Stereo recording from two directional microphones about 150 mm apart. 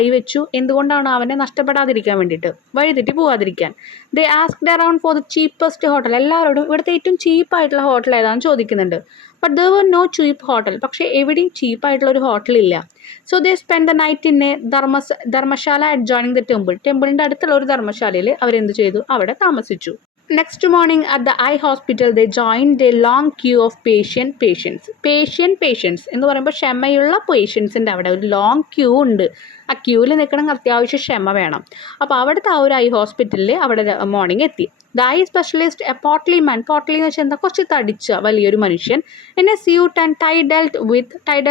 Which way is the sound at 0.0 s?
35° left (ahead or behind).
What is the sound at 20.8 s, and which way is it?
A woman's voice, 35° left (ahead or behind).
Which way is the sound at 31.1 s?
40° left (ahead or behind).